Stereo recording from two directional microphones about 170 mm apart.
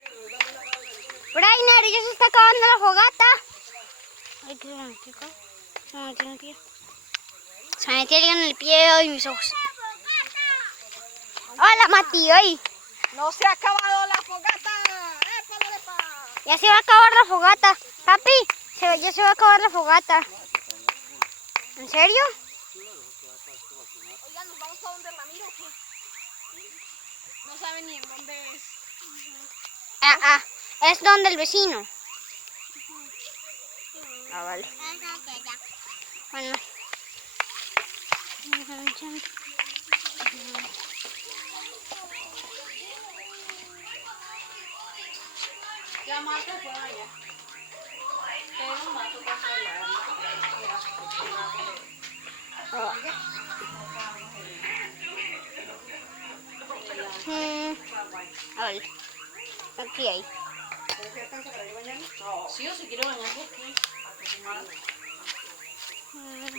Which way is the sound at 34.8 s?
5° right (ahead or behind).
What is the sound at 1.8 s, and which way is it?
Child singing, 30° left (ahead or behind).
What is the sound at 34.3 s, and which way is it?
A child's voice, 10° left (ahead or behind).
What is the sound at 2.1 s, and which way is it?
Speech, 15° left (ahead or behind).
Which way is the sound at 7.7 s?
10° left (ahead or behind).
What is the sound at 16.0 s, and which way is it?
Speech, 15° left (ahead or behind).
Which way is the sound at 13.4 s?
15° left (ahead or behind).